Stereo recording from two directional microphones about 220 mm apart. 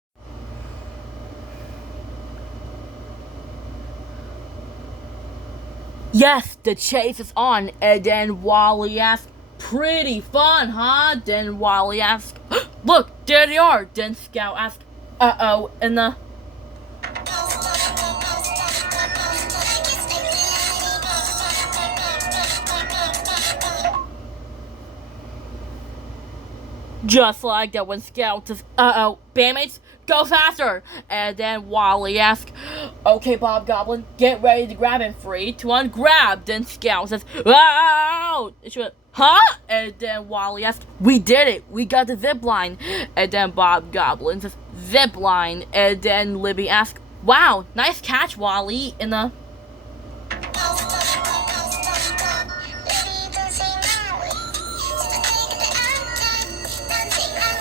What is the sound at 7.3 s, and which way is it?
A woman's voice, 5° left (ahead or behind).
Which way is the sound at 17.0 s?
45° right (ahead or behind).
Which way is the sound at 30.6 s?
Centre (ahead or behind).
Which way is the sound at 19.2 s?
45° right (ahead or behind).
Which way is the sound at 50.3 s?
45° right (ahead or behind).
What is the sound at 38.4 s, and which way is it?
A woman's voice, 5° left (ahead or behind).